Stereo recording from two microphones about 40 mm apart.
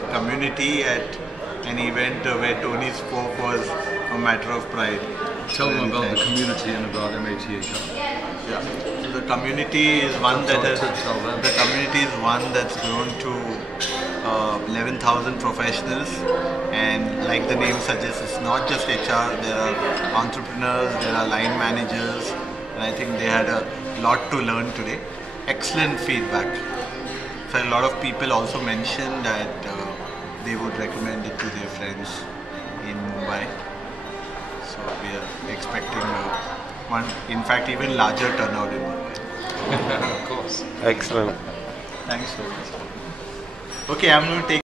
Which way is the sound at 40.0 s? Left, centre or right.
Left.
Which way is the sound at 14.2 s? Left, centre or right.
Centre.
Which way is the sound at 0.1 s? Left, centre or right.
Centre.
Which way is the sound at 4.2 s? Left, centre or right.
Centre.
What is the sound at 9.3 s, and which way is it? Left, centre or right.
Speech, centre.